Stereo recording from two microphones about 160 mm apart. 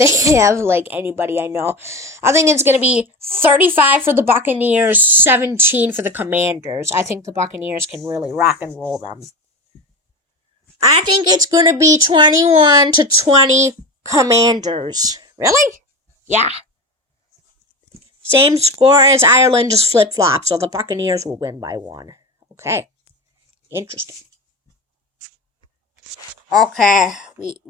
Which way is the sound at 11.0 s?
30° right (ahead or behind).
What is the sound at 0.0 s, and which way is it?
A woman's voice, 20° right (ahead or behind).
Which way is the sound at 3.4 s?
10° right (ahead or behind).